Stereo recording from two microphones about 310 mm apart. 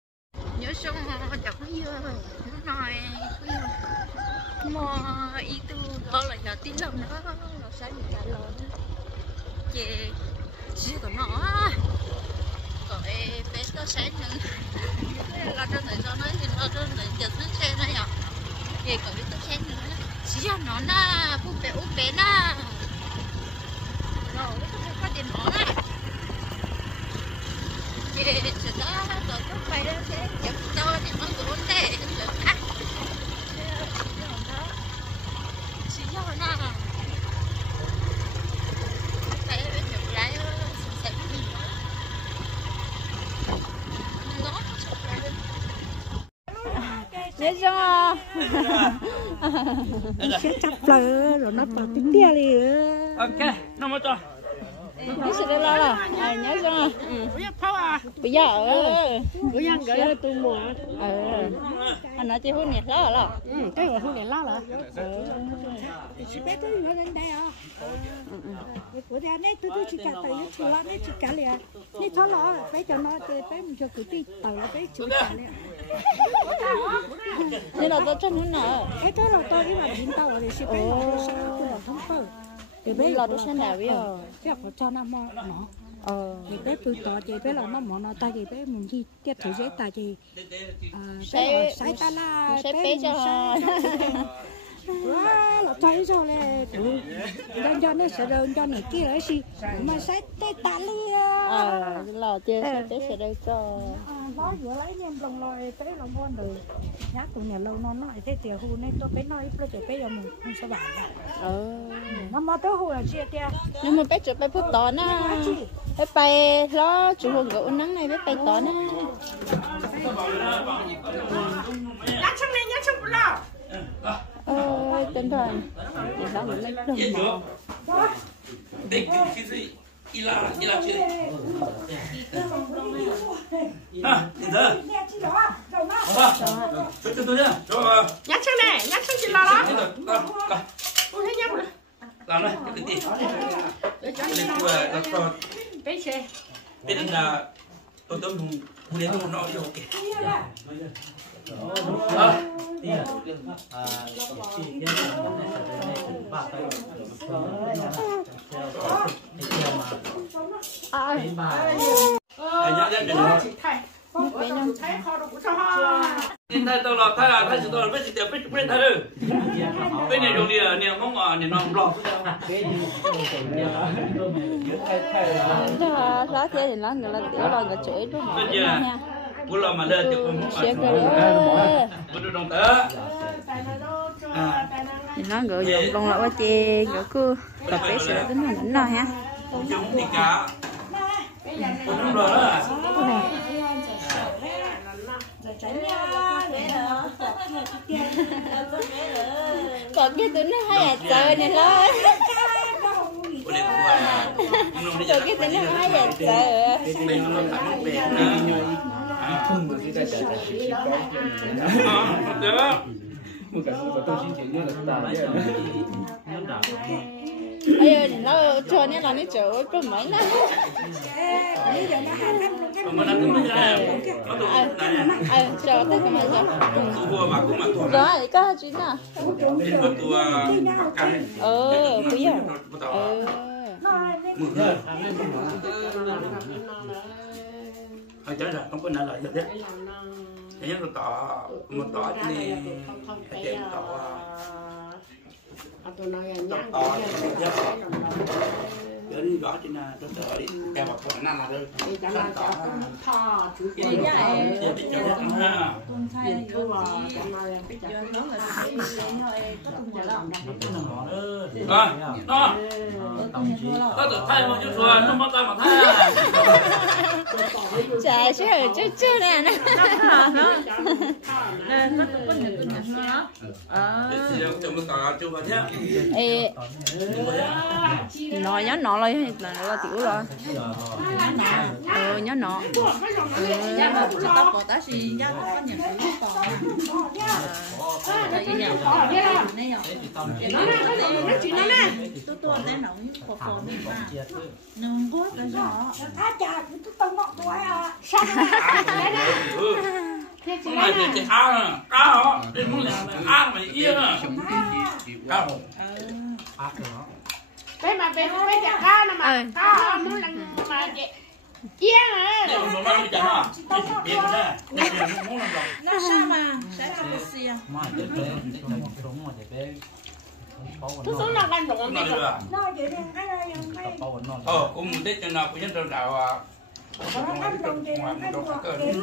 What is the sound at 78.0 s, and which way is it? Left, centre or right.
Speech, centre.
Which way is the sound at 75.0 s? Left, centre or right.
Centre.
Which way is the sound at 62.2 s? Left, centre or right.
Left.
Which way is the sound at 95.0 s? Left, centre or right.
Left.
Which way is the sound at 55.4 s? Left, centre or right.
Centre.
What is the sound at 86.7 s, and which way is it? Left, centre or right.
Speech, left.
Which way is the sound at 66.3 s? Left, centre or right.
Left.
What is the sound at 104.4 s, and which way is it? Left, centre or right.
Speech, centre.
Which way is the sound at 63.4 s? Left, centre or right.
Right.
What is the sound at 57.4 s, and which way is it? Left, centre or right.
Speech, centre.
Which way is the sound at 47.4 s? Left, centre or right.
Centre.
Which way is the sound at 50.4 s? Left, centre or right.
Left.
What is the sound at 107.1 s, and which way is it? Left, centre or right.
Speech, right.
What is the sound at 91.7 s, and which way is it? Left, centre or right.
A woman's voice, left.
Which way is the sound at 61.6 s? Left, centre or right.
Left.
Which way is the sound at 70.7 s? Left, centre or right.
Left.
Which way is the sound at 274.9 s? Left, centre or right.
Centre.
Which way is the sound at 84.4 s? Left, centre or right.
Left.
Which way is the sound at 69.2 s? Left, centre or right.
Left.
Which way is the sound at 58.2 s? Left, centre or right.
Centre.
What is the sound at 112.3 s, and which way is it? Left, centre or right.
A child's voice, centre.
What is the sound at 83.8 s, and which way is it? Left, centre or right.
Speech, centre.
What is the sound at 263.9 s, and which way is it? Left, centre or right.
A man's voice, centre.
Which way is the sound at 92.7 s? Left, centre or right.
Centre.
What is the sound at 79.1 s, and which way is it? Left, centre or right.
Speech, left.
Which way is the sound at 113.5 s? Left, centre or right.
Centre.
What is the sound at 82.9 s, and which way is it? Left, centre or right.
Speech, left.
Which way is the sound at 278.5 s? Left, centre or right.
Centre.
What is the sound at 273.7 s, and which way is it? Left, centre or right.
Speech, right.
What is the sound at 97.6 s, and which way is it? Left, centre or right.
A woman's voice, left.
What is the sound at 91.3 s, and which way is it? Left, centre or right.
Speech, centre.